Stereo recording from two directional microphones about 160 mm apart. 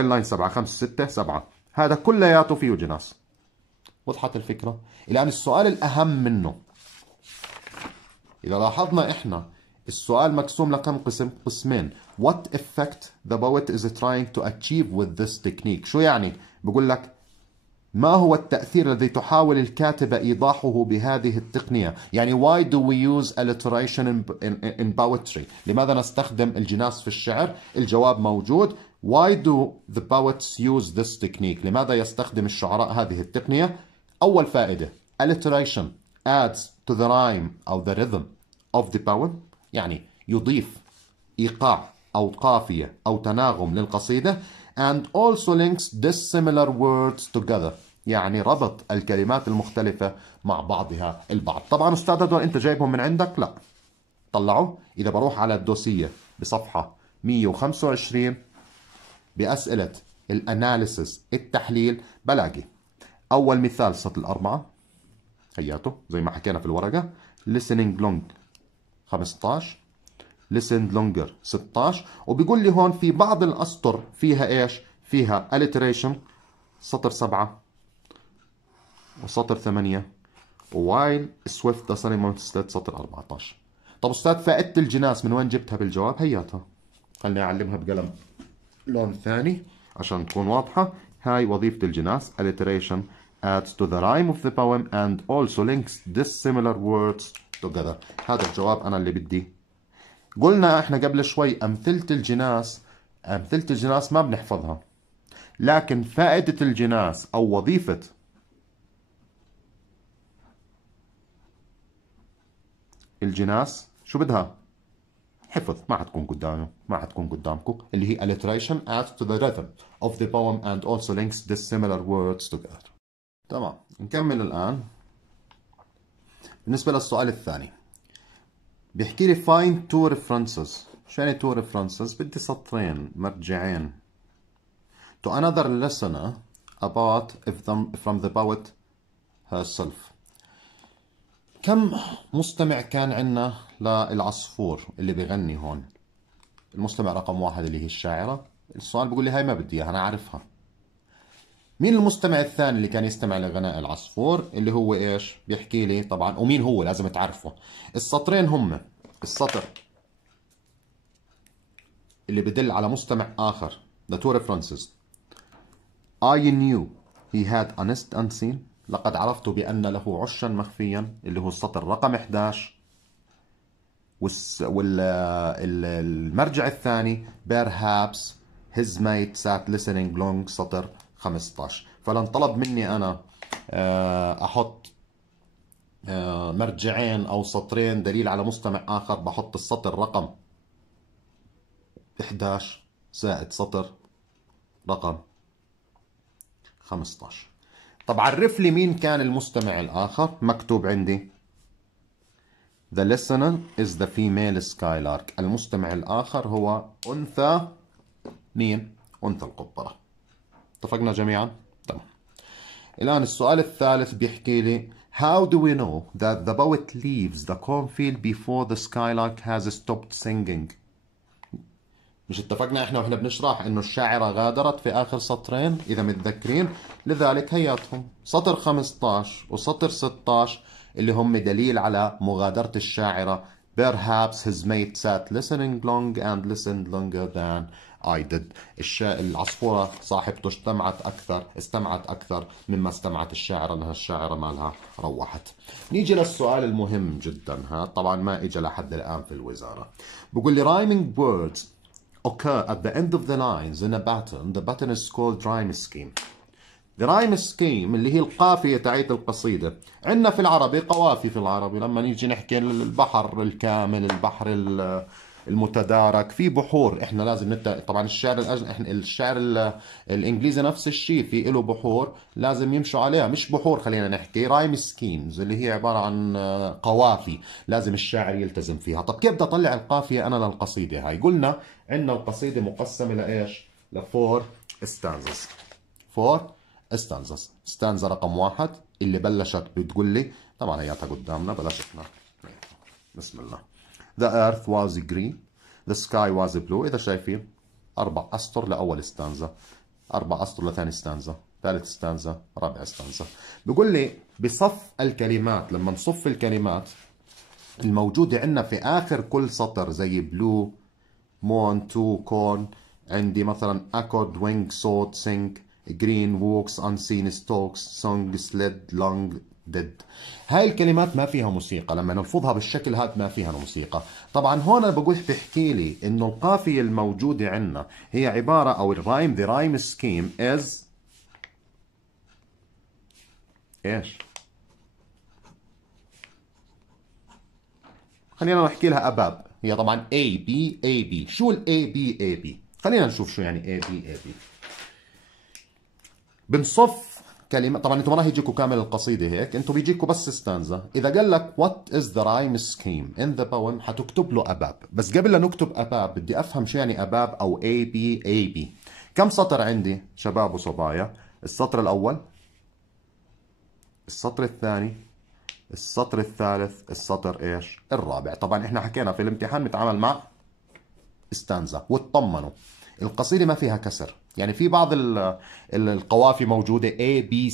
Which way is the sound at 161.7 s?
30° right (ahead or behind).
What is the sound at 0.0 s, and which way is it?
Speech, 15° right (ahead or behind).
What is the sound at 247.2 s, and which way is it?
Speech, 25° right (ahead or behind).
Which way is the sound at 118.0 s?
40° right (ahead or behind).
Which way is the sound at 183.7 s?
40° right (ahead or behind).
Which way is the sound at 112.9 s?
20° right (ahead or behind).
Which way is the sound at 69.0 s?
25° right (ahead or behind).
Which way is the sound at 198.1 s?
20° right (ahead or behind).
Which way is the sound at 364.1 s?
20° right (ahead or behind).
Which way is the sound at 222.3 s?
40° right (ahead or behind).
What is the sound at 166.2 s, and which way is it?
Speech, 25° right (ahead or behind).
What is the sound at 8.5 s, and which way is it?
Speech, 35° right (ahead or behind).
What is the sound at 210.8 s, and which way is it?
Speech, 35° right (ahead or behind).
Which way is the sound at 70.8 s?
15° right (ahead or behind).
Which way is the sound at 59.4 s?
30° right (ahead or behind).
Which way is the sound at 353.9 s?
35° right (ahead or behind).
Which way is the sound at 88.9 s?
90° right.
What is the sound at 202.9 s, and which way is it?
Speech, 20° right (ahead or behind).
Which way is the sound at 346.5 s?
10° right (ahead or behind).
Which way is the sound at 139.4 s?
30° right (ahead or behind).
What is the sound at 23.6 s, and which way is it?
Speech, 25° right (ahead or behind).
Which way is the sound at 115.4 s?
15° right (ahead or behind).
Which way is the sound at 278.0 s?
50° right (ahead or behind).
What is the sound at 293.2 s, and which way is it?
Speech, 20° right (ahead or behind).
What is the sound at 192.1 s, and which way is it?
Speech, 25° right (ahead or behind).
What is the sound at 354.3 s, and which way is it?
Speech, 55° right (ahead or behind).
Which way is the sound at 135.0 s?
20° right (ahead or behind).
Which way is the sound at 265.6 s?
55° right (ahead or behind).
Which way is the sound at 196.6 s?
25° right (ahead or behind).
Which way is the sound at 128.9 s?
25° right (ahead or behind).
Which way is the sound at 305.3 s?
65° right (ahead or behind).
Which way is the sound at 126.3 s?
20° right (ahead or behind).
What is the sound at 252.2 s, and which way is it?
Speech, 5° right (ahead or behind).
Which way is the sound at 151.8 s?
25° right (ahead or behind).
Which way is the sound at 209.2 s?
20° right (ahead or behind).